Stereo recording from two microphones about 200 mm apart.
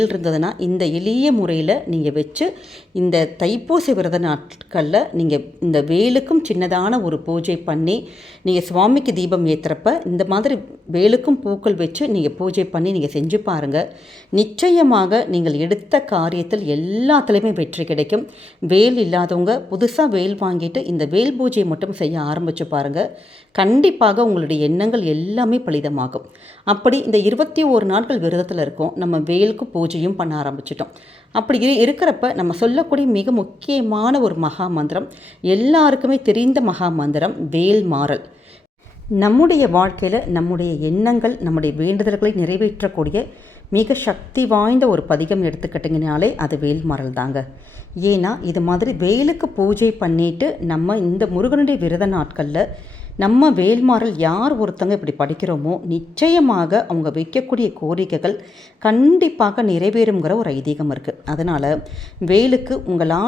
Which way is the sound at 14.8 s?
25° right (ahead or behind).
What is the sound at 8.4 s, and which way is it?
A woman's voice, centre (ahead or behind).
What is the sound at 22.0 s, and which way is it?
A woman's voice, 30° right (ahead or behind).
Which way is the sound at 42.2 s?
10° left (ahead or behind).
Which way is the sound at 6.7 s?
35° right (ahead or behind).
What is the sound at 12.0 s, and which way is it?
A woman's voice, 5° right (ahead or behind).